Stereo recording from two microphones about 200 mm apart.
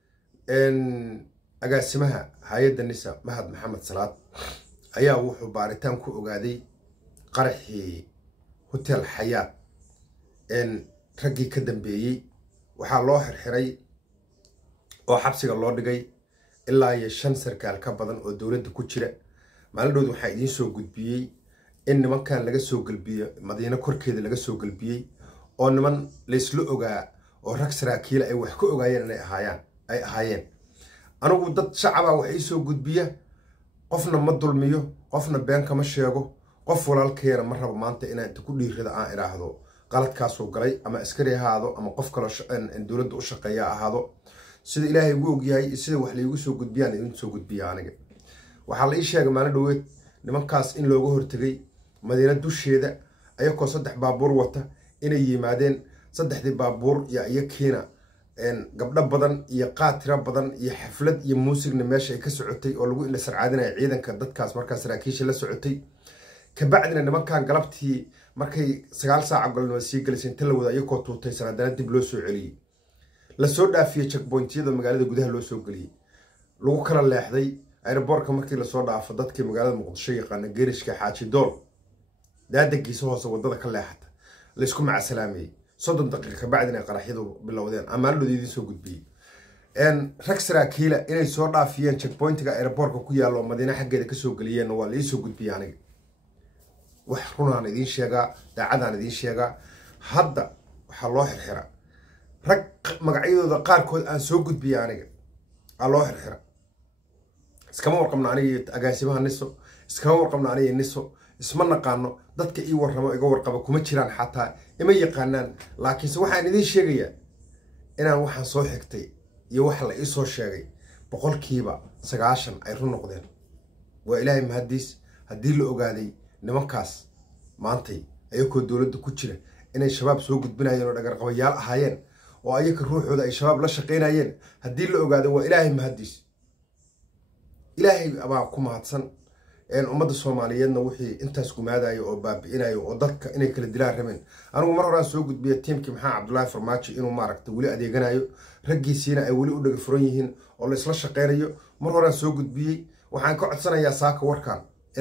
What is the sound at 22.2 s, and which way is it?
Speech, centre (ahead or behind).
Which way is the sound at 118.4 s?
Centre (ahead or behind).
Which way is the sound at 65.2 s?
20° right (ahead or behind).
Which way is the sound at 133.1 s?
Centre (ahead or behind).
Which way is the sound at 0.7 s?
Centre (ahead or behind).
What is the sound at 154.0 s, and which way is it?
Speech, centre (ahead or behind).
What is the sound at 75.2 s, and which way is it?
Speech, 20° right (ahead or behind).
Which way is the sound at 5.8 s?
Centre (ahead or behind).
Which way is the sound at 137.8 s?
Centre (ahead or behind).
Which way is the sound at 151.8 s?
20° right (ahead or behind).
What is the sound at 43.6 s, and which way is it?
Speech, 20° right (ahead or behind).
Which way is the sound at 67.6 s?
20° right (ahead or behind).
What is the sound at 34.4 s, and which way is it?
Speech, 5° right (ahead or behind).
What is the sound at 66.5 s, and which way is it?
Speech, 5° right (ahead or behind).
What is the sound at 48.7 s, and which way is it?
Speech, 5° right (ahead or behind).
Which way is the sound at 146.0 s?
Centre (ahead or behind).